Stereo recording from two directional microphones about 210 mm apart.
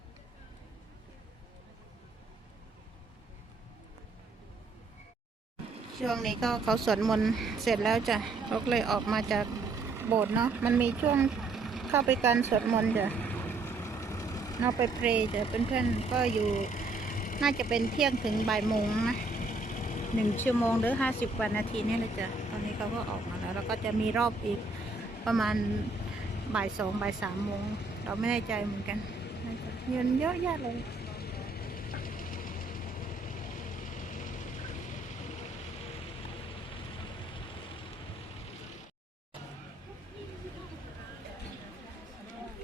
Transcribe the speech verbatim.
ช่วงนี้ก็เขาสวดมนต์เสร็จแล้วจ้ะเขาเลยออกมาจากโบสถ์เนาะมันมีช่วงเข้าไปการสวดมนต์จ้ะเนาะไปเพลจ้ะเพื่อนๆก็อยู่น่าจะเป็นเที่ยงถึงบ่ายโมงนะหนึ่งชั่วโมงหรือห้าสิบกว่านาทีนี่เลยจ้ะตอนนี้เขาก็ออกมาแล้วแล้วก็จะมีรอบอีกประมาณบ่ายสองบ่ายสามโมงเราไม่แน่ใจเหมือนกันเงินเยอะแยะเลย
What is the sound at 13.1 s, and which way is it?
Vehicle, 10° left (ahead or behind).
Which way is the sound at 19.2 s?
35° left (ahead or behind).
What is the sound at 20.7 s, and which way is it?
Speech, 10° left (ahead or behind).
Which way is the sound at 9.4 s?
15° right (ahead or behind).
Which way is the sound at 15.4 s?
25° left (ahead or behind).